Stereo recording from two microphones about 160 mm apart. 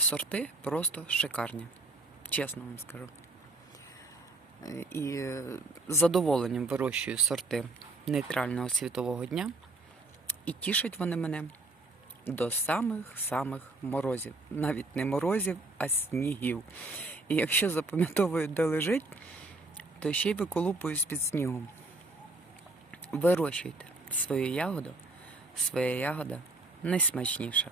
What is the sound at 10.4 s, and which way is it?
Speech, 10° left (ahead or behind).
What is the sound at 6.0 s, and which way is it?
Speech, centre (ahead or behind).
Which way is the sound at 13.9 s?
10° left (ahead or behind).